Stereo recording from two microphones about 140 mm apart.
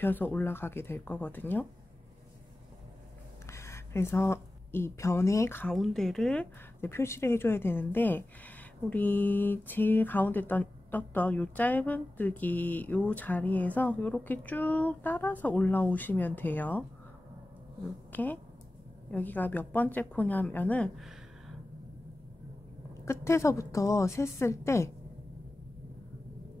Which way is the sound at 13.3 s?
10° left (ahead or behind).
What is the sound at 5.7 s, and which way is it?
Speech, 5° left (ahead or behind).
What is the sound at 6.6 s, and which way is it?
A woman's voice, 15° left (ahead or behind).